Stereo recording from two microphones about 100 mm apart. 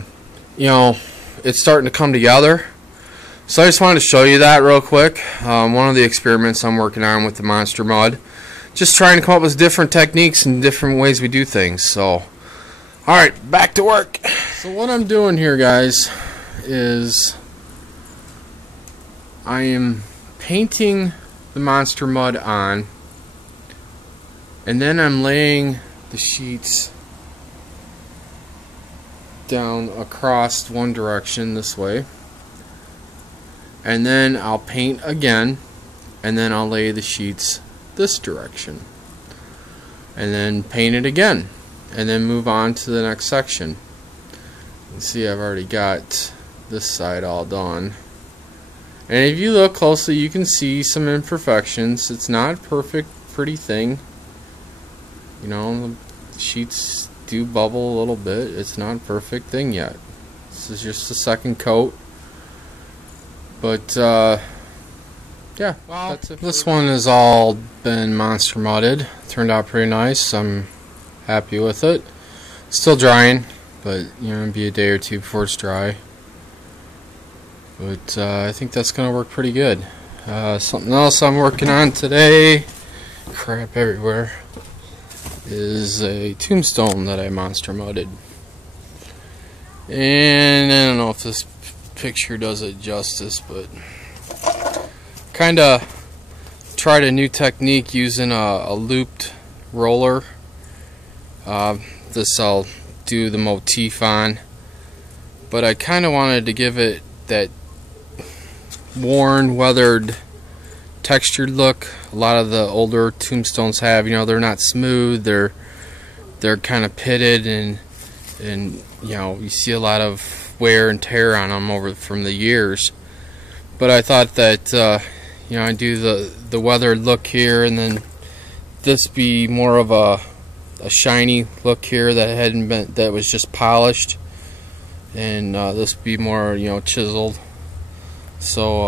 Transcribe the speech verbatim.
you know, it's starting to come together. So I just wanted to show you that real quick. Um, one of the experiments I'm working on with the Monster Mud. Just trying to come up with different techniques and different ways we do things. So, alright, back to work. So what I'm doing here, guys, is I am painting the Monster Mud on, and then I'm laying the sheets down across one direction this way, and then I'll paint again, and then I'll lay the sheets this direction, and then paint it again, and then move on to the next section. You can see I've already got this side all done, and if you look closely you can see some imperfections. It's not a perfect pretty thing, you know, the sheets do bubble a little bit. It's not a perfect thing yet. This is just the second coat, but uh, yeah, well, that's it. This one has all been Monster Mudded. Turned out pretty nice. I'm happy with it. Still drying, but you know, it'll be a day or two before it's dry. But uh, I think that's gonna work pretty good. Uh, something else I'm working on today, crap everywhere, is a tombstone that I Monster Mudded. And I don't know if this picture does it justice, but kinda tried a new technique using a, a looped roller. Uh, this I'll do the motif on, but I kinda wanted to give it that worn, weathered, textured look a lot of the older tombstones have. You know, they're not smooth, they're they're kind of pitted, and and you know, you see a lot of wear and tear on them over from the years. But I thought that uh, you know, I do the the weathered look here, and then this be more of a a shiny look here that hadn't been, that was just polished, and uh, this be more, you know, chiseled. So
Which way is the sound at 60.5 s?
10° right (ahead or behind).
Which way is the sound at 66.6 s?
15° right (ahead or behind).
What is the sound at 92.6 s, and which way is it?
Speech, centre (ahead or behind).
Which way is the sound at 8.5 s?
30° right (ahead or behind).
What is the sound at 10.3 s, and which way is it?
Speech, 45° right (ahead or behind).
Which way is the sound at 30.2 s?
15° right (ahead or behind).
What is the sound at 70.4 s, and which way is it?
Speech, 20° right (ahead or behind).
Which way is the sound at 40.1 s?
5° right (ahead or behind).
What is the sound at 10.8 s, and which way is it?
Speech, 35° right (ahead or behind).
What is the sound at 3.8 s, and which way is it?
Speech, 20° right (ahead or behind).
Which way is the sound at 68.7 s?
Centre (ahead or behind).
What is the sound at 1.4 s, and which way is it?
Speech, 50° right (ahead or behind).